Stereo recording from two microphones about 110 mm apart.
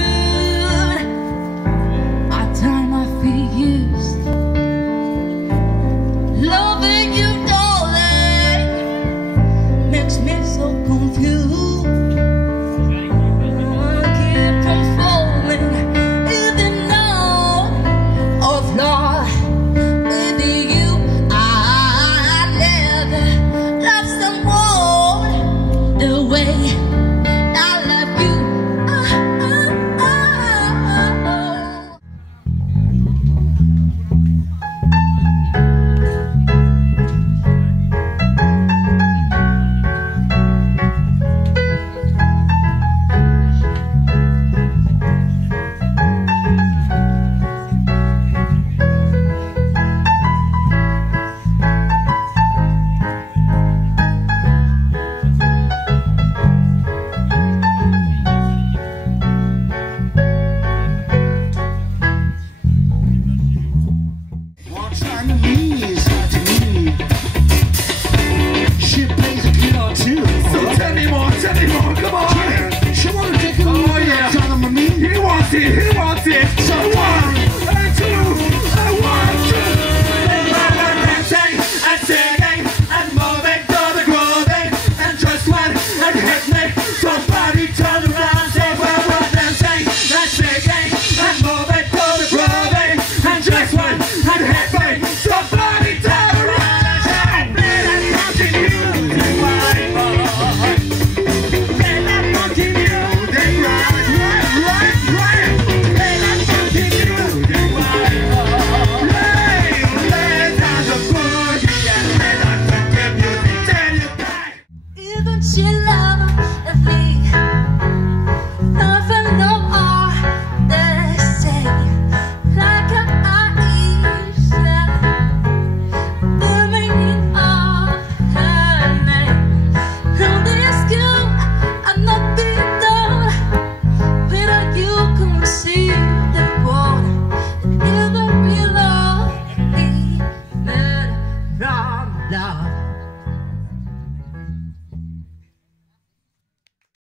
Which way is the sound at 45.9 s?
20° right (ahead or behind).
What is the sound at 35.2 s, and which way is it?
Music, 30° right (ahead or behind).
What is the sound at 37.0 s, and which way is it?
Music, 20° right (ahead or behind).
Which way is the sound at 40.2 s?
20° right (ahead or behind).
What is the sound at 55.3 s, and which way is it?
Music, 30° right (ahead or behind).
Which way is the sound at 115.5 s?
25° right (ahead or behind).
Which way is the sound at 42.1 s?
20° right (ahead or behind).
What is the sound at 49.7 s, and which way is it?
Piano, 20° right (ahead or behind).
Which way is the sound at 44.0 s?
20° right (ahead or behind).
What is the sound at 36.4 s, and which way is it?
Keyboard, 30° right (ahead or behind).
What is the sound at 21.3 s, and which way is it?
Music, 35° left (ahead or behind).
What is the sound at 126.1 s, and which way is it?
Music, 25° right (ahead or behind).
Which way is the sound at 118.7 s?
30° right (ahead or behind).